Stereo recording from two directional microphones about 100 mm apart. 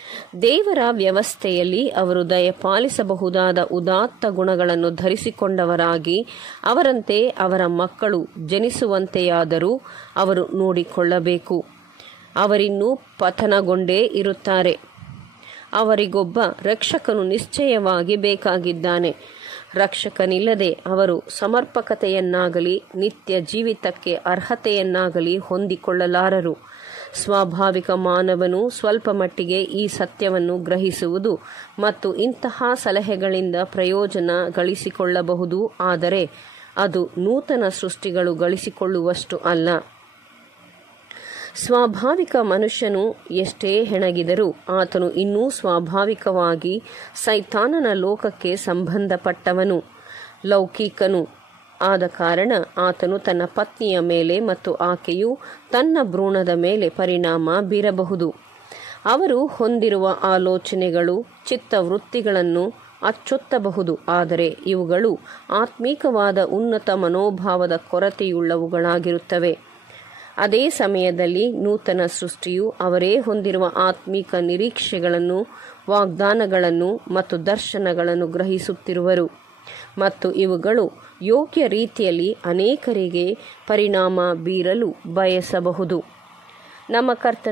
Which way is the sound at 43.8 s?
30° right (ahead or behind).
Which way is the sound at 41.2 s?
35° right (ahead or behind).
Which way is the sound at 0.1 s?
45° right (ahead or behind).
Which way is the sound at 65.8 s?
35° right (ahead or behind).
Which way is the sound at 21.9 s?
35° right (ahead or behind).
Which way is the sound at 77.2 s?
35° right (ahead or behind).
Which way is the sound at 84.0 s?
20° right (ahead or behind).